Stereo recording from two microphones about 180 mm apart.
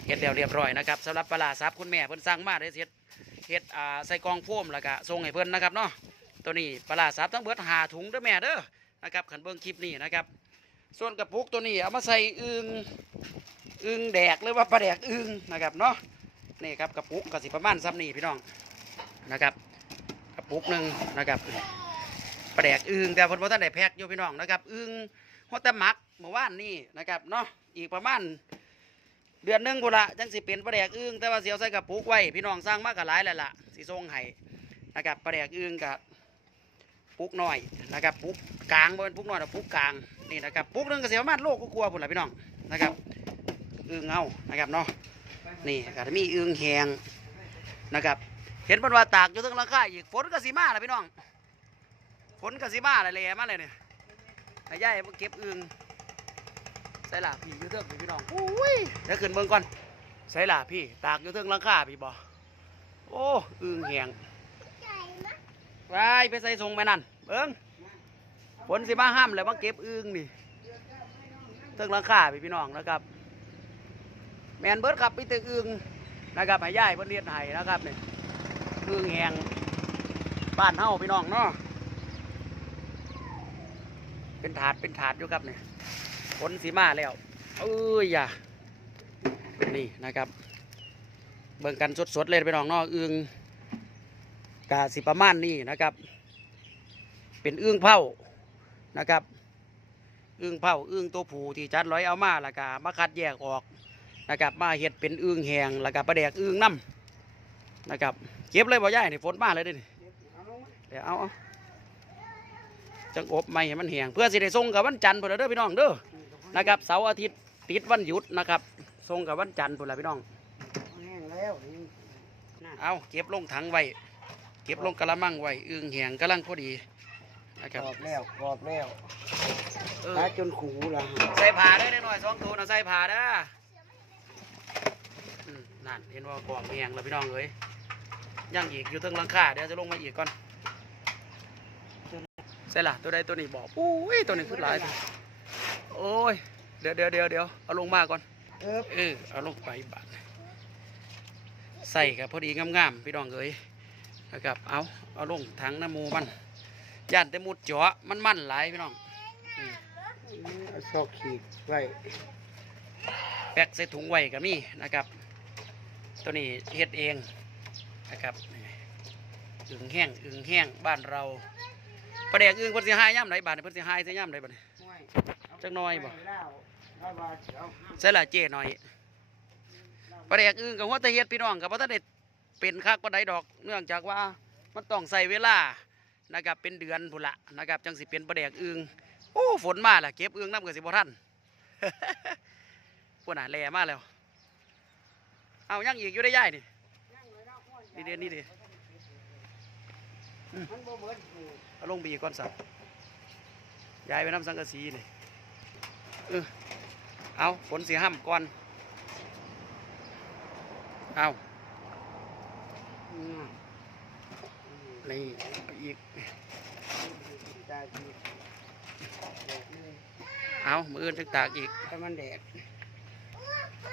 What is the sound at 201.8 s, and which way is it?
Speech, 15° right (ahead or behind).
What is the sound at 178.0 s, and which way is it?
Speech, 30° right (ahead or behind).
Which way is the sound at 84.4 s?
15° right (ahead or behind).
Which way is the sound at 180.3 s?
Centre (ahead or behind).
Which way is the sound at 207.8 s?
5° right (ahead or behind).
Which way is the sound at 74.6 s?
15° right (ahead or behind).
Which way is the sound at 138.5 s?
5° right (ahead or behind).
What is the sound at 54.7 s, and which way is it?
Speech, 10° right (ahead or behind).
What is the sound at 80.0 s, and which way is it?
Jackhammer, 10° right (ahead or behind).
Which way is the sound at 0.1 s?
10° right (ahead or behind).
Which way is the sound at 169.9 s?
Centre (ahead or behind).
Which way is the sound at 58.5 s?
20° right (ahead or behind).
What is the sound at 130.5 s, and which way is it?
Speech, 35° right (ahead or behind).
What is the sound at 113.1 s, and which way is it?
Speech, 5° left (ahead or behind).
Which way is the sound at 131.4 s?
15° right (ahead or behind).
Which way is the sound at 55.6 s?
35° left (ahead or behind).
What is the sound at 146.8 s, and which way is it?
Speech, 10° right (ahead or behind).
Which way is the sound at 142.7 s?
15° right (ahead or behind).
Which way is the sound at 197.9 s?
10° right (ahead or behind).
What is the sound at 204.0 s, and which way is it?
Speech, 15° right (ahead or behind).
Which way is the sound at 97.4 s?
5° left (ahead or behind).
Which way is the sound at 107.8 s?
Centre (ahead or behind).